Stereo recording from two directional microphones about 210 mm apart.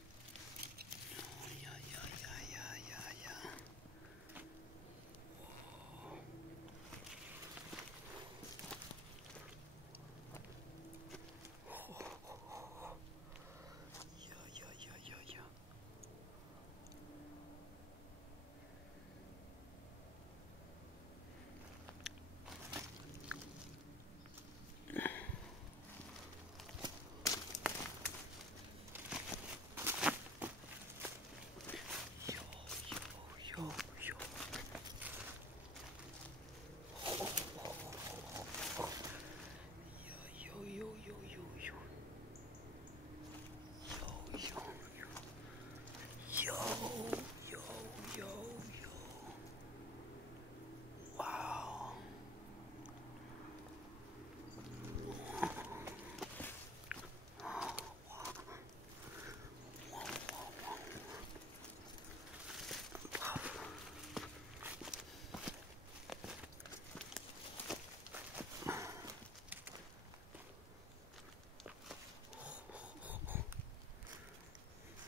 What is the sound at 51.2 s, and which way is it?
Groan, 5° right (ahead or behind).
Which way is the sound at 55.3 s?
5° right (ahead or behind).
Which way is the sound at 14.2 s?
20° right (ahead or behind).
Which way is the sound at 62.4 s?
Centre (ahead or behind).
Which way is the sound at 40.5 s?
5° right (ahead or behind).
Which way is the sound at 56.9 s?
Centre (ahead or behind).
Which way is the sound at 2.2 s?
Centre (ahead or behind).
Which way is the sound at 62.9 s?
10° right (ahead or behind).